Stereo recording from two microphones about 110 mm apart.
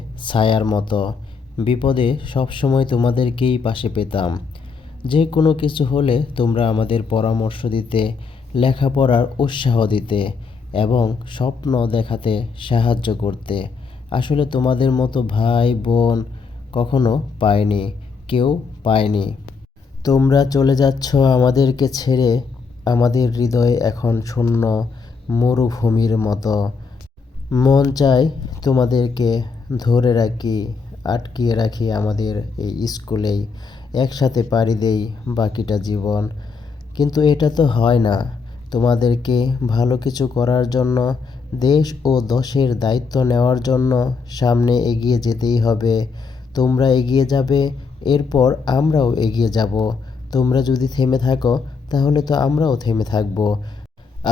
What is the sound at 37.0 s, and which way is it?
Speech, 40° left (ahead or behind).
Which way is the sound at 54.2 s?
45° left (ahead or behind).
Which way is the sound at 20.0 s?
35° left (ahead or behind).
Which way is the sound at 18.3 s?
50° left (ahead or behind).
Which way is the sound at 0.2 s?
50° left (ahead or behind).